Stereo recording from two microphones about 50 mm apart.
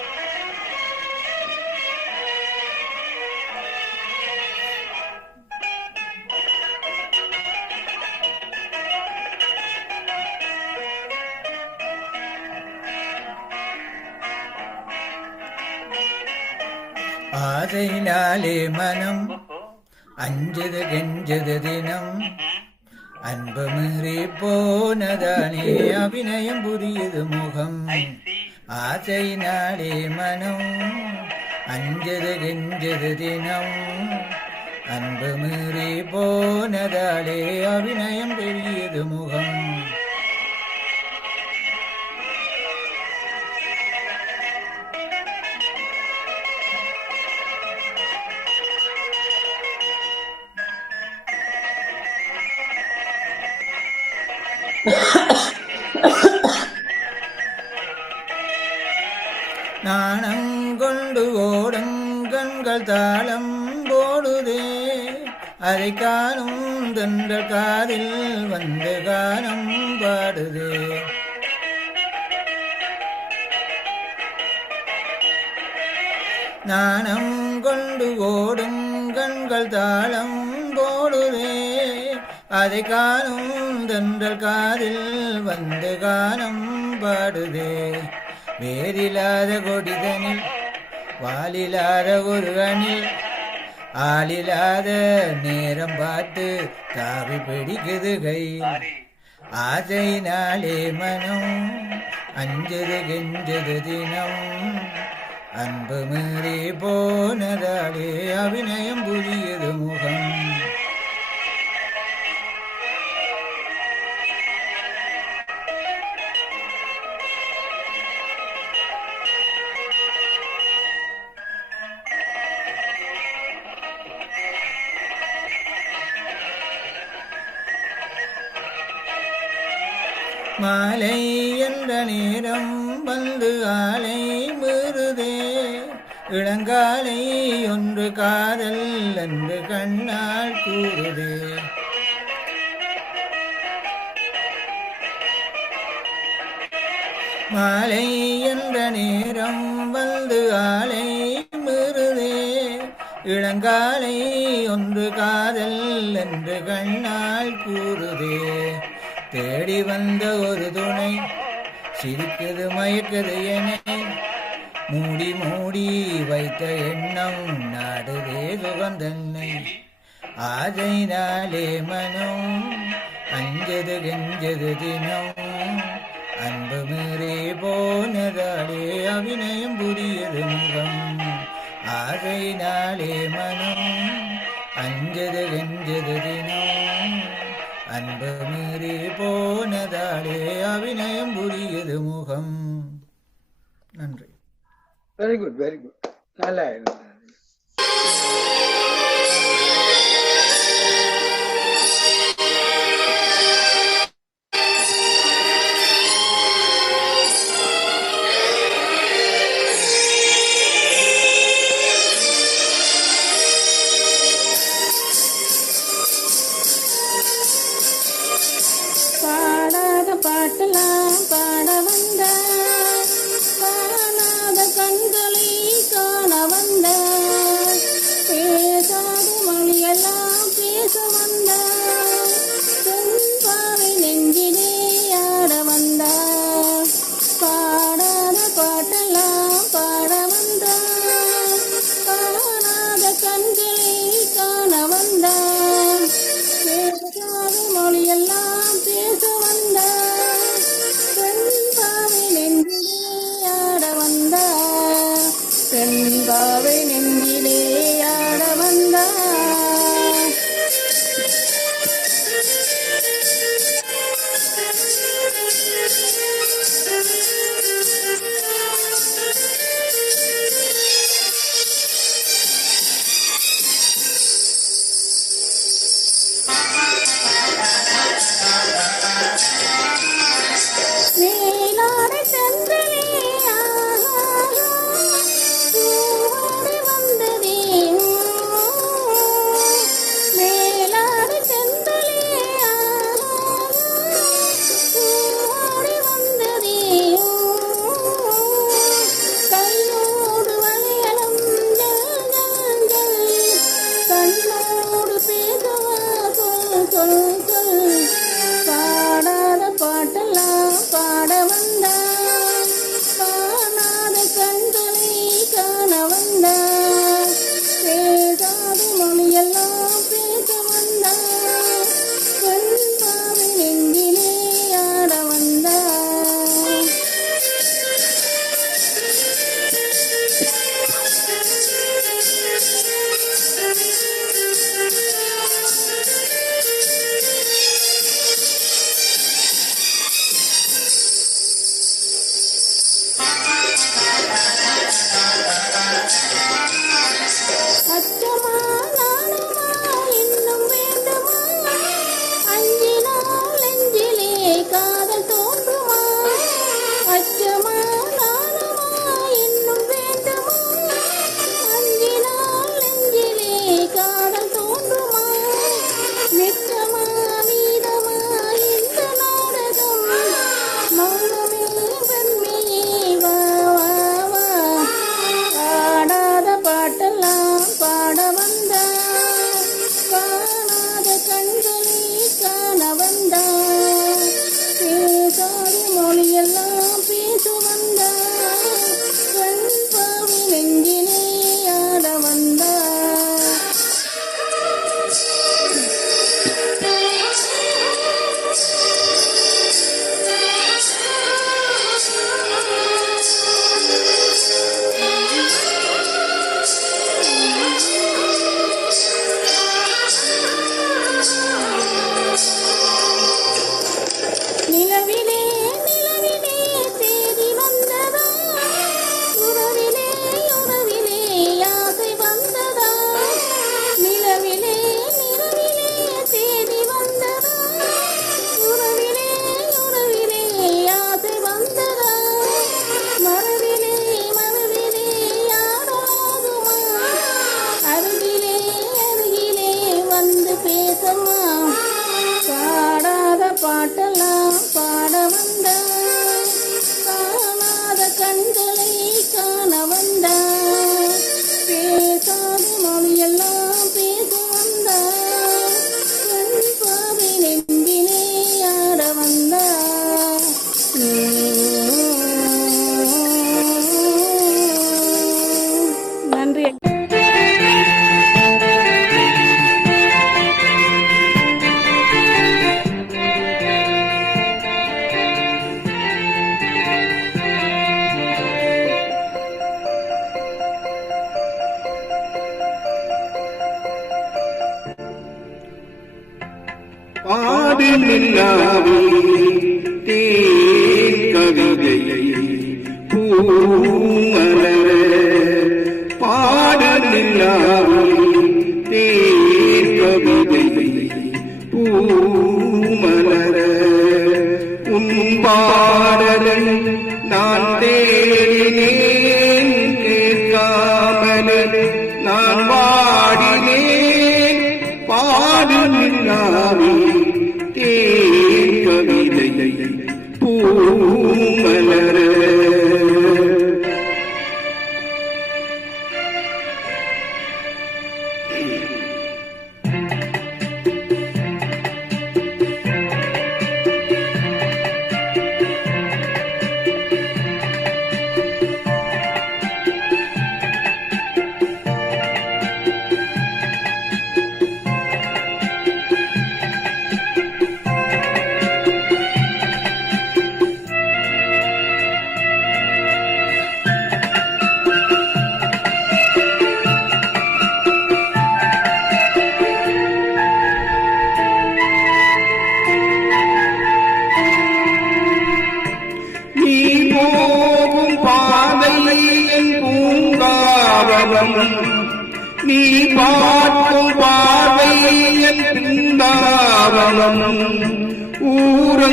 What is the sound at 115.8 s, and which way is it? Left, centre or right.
Music, right.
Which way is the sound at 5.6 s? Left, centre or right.
Right.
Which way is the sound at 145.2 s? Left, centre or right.
Right.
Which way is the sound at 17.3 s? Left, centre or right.
Centre.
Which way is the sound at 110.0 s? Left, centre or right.
Right.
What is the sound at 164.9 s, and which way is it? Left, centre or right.
Mantra, centre.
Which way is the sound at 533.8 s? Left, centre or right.
Left.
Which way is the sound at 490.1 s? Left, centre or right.
Left.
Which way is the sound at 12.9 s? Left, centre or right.
Right.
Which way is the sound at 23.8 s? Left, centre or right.
Centre.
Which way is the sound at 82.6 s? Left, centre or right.
Centre.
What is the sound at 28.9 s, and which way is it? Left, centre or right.
Mantra, centre.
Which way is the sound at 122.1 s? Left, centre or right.
Right.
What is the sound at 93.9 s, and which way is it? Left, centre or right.
Mantra, centre.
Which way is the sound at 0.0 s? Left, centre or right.
Right.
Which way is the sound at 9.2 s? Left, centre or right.
Right.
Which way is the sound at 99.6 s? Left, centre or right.
Centre.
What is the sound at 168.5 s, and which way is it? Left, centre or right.
Mantra, centre.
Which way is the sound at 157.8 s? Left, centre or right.
Centre.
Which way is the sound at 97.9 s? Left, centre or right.
Centre.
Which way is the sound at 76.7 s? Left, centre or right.
Centre.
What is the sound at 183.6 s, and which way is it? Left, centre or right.
Music, right.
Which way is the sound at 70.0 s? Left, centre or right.
Centre.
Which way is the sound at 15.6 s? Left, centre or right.
Right.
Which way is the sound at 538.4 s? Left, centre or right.
Left.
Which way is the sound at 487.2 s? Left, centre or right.
Left.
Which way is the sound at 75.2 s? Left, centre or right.
Right.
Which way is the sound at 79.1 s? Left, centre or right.
Centre.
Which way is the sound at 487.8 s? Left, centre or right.
Left.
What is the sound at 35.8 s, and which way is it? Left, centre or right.
Mantra, centre.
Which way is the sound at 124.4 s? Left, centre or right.
Right.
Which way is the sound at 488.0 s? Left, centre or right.
Left.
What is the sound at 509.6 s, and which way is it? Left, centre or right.
Music, left.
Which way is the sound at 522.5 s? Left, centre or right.
Left.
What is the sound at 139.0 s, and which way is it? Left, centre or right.
Music, centre.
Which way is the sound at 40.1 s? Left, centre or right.
Right.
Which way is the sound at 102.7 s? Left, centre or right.
Centre.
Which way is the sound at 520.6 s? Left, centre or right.
Left.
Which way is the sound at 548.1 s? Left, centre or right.
Left.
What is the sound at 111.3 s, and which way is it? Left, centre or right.
Music, right.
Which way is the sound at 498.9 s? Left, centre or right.
Left.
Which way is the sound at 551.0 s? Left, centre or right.
Left.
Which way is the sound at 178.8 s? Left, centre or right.
Centre.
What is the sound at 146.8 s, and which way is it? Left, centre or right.
Music, right.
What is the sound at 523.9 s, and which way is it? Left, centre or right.
Music, left.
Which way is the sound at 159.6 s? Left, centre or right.
Centre.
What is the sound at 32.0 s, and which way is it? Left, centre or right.
Mantra, centre.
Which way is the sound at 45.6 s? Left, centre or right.
Right.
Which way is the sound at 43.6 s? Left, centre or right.
Right.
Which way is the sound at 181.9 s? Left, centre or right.
Centre.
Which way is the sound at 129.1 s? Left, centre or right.
Right.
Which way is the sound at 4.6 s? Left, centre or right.
Right.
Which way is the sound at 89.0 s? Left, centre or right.
Centre.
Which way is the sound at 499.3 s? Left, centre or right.
Left.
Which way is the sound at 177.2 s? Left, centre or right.
Centre.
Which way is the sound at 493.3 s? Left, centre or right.
Left.